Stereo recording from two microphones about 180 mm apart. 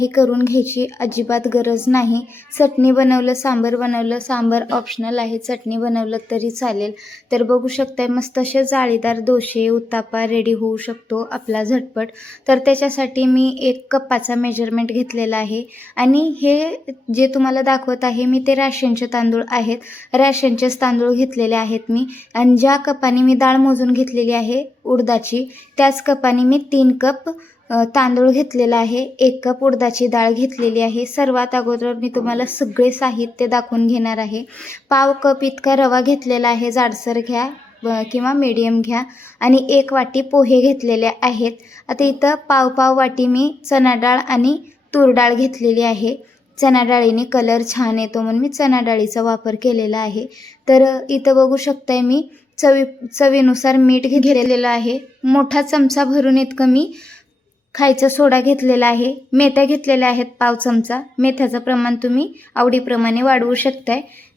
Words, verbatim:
हे करून घ्यायची अजिबात गरज नाही. चटणी बनवलं, सांबार बनवलं, सांबार ऑप्शनल आहे, चटणी बनवलं तरी चालेल. तर बघू शकताय मस्त असे जाळीदार डोसे उत्तापा रेडी होऊ शकतो आपला झटपट. तर त्याच्यासाठी मी एक कपाचा मेजरमेंट घेतलेला आहे आणि हे जे तुम्हाला दाखवत आहे मी ते राशनचे तांदूळ आहेत, राशनचेच तांदूळ घेतलेले आहेत मी. आणि ज्या कपाने मी डाळ मोजून घेतलेली आहे उडदाची त्याच कपाने मी तीन कप तांदूळ घेतलेला आहे, एक कप उडदाची डाळ घेतलेली आहे. सर्वात अगोदर मी तुम्हाला सगळे साहित्य दाखवून घेणार आहे. पाव कप इतका रवा घेतलेला आहे, जाडसर घ्या किंवा मीडियम घ्या. आणि एक वाटी पोहे घेतलेले आहेत. आता इथं पाव पाव वाटी मी चणा डाळ आणि तूर डाळ घेतलेली आहे. चणा डाळीने कलर छान येतो म्हणून मी चणा डाळीचा वापर केलेला आहे. तर इथं बघू शकताय मी चवी चवीनुसार मीठ घेतलेलं आहे. मोठा चमचा भरून इतकं मी खायचा सोडा घेतलेला आहे. मेथ्या घेतलेल्या आहेत पाव चमचा. मेथ्याचं प्रमाण तुम्ही आवडीप्रमाणे वाढवू शकताय.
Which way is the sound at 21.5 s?
15° left (ahead or behind).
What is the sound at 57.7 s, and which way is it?
A woman's voice, 20° left (ahead or behind).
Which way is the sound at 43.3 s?
15° left (ahead or behind).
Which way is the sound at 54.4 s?
5° left (ahead or behind).